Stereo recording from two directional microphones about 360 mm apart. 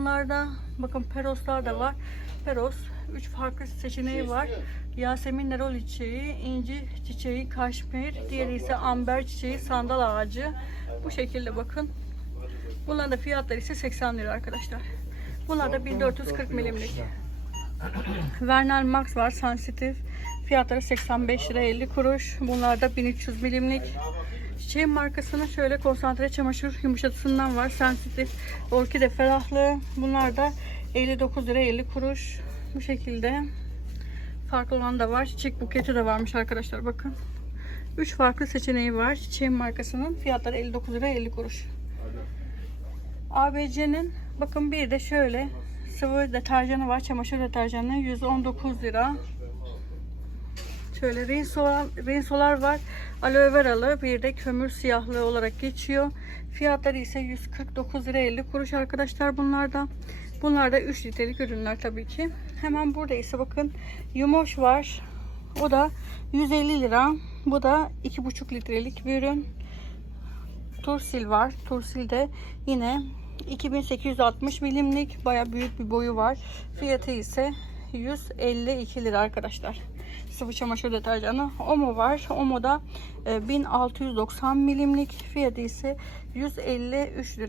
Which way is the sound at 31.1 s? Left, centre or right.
Right.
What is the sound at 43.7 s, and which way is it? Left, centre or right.
Speech, centre.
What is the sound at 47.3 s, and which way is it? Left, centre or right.
Speech, right.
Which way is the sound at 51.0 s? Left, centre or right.
Centre.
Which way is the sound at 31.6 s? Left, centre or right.
Centre.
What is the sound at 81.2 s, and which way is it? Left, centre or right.
Speech, centre.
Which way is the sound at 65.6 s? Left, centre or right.
Centre.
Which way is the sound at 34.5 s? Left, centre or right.
Centre.